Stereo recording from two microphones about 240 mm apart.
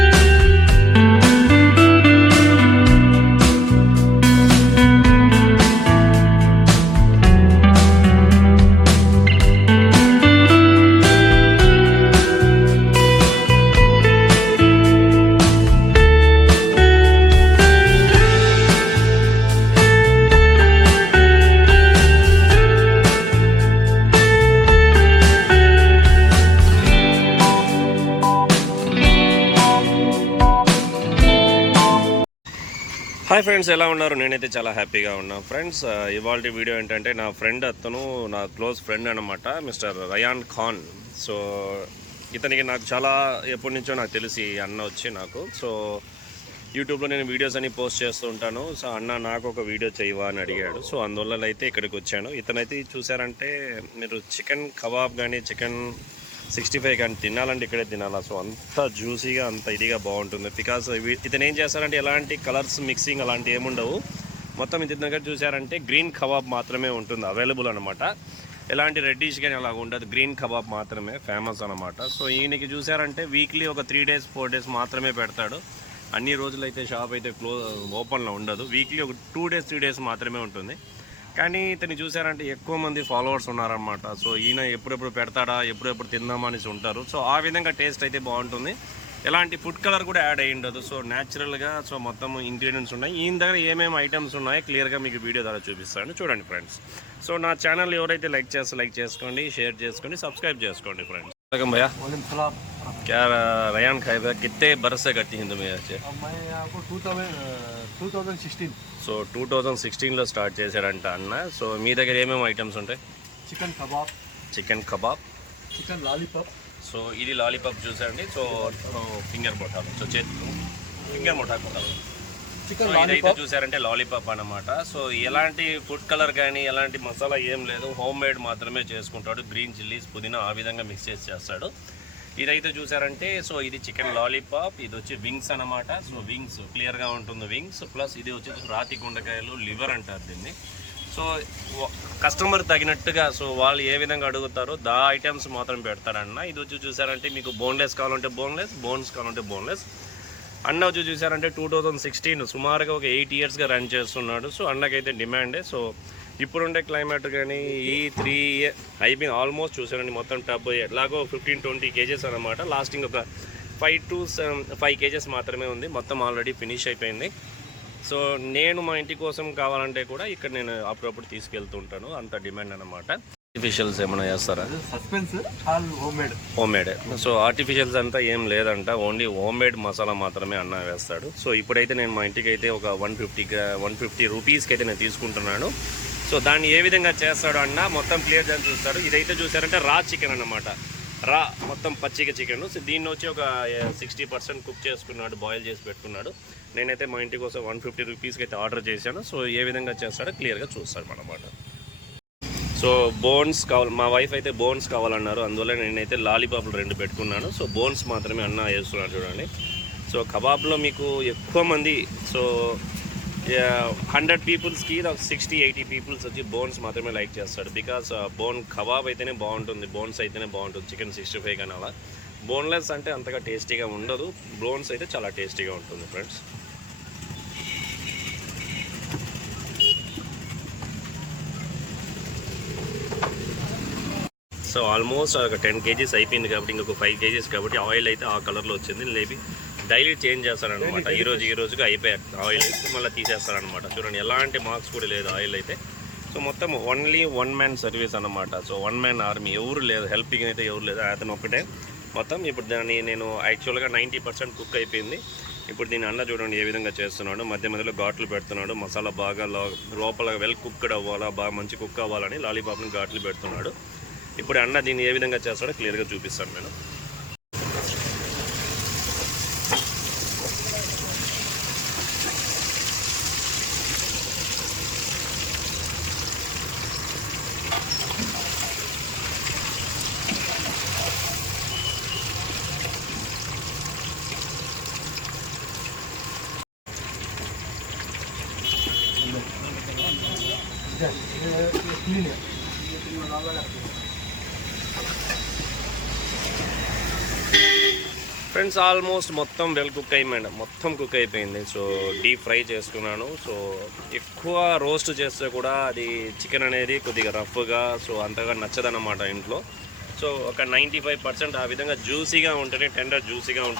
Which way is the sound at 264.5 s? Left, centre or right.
Centre.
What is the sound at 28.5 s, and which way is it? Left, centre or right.
Music, centre.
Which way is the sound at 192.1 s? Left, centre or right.
Centre.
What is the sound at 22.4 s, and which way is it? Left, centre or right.
Music, centre.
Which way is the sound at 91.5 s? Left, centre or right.
Centre.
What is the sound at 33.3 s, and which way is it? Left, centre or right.
Speech, centre.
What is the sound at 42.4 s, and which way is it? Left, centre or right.
Speech, centre.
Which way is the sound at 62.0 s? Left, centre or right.
Left.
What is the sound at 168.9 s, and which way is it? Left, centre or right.
Speech, centre.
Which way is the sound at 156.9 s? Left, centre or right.
Centre.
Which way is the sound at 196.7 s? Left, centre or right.
Centre.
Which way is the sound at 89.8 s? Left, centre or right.
Centre.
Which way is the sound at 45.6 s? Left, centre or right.
Centre.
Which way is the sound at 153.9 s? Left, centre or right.
Centre.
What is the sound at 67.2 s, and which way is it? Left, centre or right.
Speech, centre.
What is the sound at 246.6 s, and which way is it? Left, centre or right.
Speech, centre.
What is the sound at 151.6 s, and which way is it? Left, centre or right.
Speech, left.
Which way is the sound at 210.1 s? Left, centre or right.
Centre.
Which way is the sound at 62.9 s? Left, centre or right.
Centre.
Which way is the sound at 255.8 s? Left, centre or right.
Centre.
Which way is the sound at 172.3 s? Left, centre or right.
Centre.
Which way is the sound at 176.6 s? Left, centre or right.
Centre.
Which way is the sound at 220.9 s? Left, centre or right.
Centre.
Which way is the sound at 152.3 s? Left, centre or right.
Left.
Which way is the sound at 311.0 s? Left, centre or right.
Centre.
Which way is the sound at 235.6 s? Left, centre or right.
Centre.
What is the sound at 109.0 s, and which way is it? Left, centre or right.
Speech, centre.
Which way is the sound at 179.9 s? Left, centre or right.
Centre.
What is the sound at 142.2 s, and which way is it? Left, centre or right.
A man's voice, centre.